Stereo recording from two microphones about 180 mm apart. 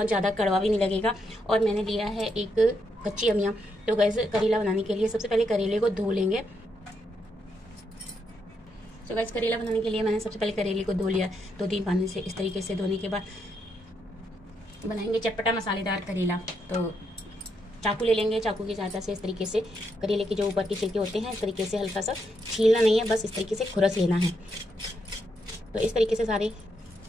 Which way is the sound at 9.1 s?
10° left (ahead or behind).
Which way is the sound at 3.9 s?
5° right (ahead or behind).